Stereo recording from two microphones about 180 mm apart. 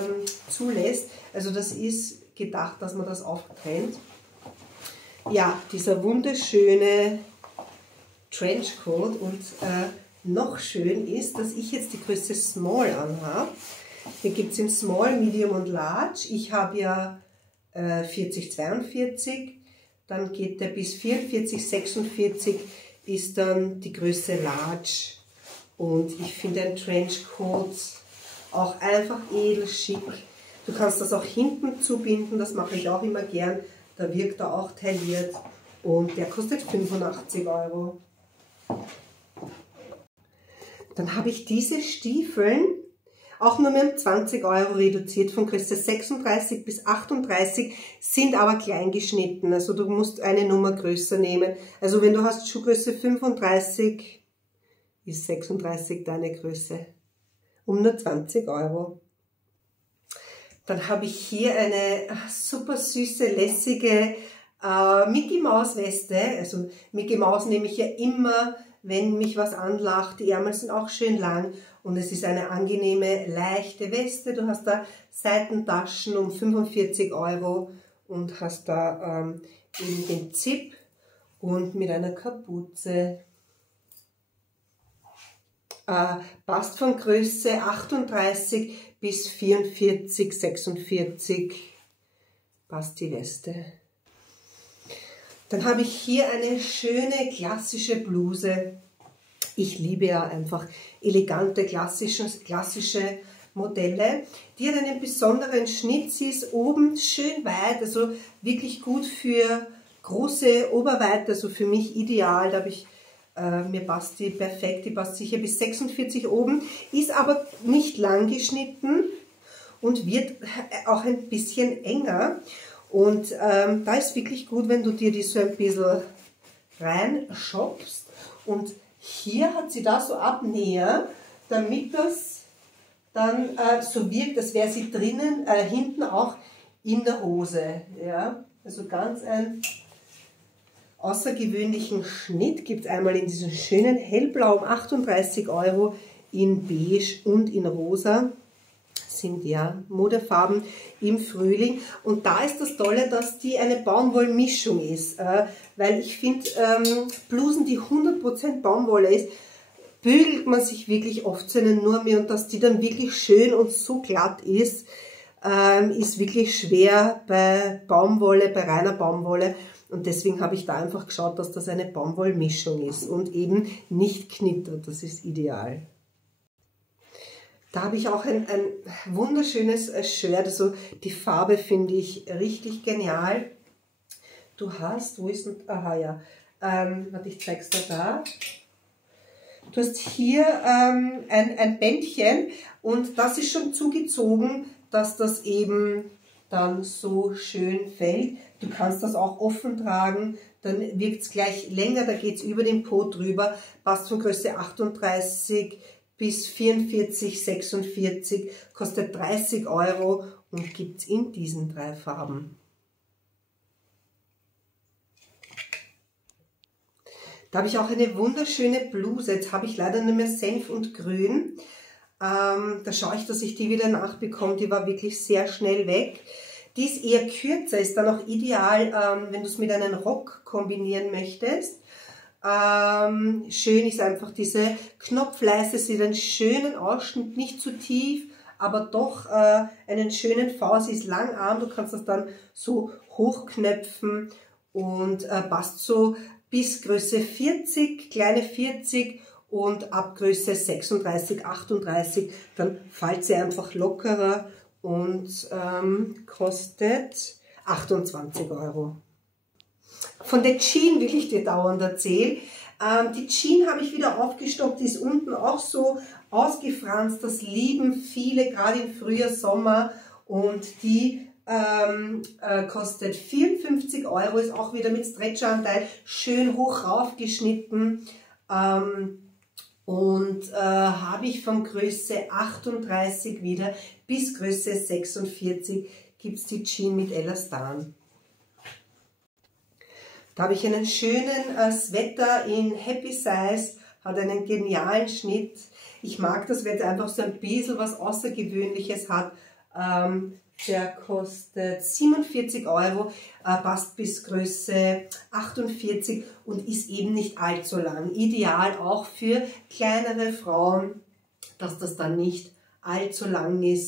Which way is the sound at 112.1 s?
20° right (ahead or behind).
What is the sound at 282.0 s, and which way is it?
Speech, 20° right (ahead or behind).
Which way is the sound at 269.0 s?
20° right (ahead or behind).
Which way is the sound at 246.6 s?
20° right (ahead or behind).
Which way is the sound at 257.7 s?
20° right (ahead or behind).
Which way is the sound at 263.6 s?
15° right (ahead or behind).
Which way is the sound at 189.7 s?
15° right (ahead or behind).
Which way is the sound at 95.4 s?
20° right (ahead or behind).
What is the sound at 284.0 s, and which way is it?
Speech, 20° right (ahead or behind).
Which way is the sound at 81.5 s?
25° right (ahead or behind).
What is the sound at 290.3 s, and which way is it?
Speech, 20° right (ahead or behind).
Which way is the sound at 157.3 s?
20° right (ahead or behind).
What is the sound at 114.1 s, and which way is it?
Speech, 20° right (ahead or behind).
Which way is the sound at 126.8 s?
20° right (ahead or behind).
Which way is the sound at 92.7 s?
15° right (ahead or behind).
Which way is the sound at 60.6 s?
20° right (ahead or behind).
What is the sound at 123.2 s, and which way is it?
Speech, 15° right (ahead or behind).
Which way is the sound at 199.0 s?
20° right (ahead or behind).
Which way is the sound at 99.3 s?
20° right (ahead or behind).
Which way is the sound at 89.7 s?
15° right (ahead or behind).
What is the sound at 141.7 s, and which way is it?
Speech, 20° right (ahead or behind).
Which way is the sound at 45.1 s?
20° right (ahead or behind).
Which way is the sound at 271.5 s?
20° right (ahead or behind).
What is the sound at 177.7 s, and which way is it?
Speech, 20° right (ahead or behind).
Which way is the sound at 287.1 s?
20° right (ahead or behind).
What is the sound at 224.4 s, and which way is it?
Speech, 20° right (ahead or behind).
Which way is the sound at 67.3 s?
20° right (ahead or behind).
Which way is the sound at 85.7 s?
15° right (ahead or behind).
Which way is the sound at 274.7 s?
20° right (ahead or behind).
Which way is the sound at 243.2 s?
20° right (ahead or behind).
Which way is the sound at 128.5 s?
25° right (ahead or behind).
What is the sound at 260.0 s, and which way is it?
Speech, 20° right (ahead or behind).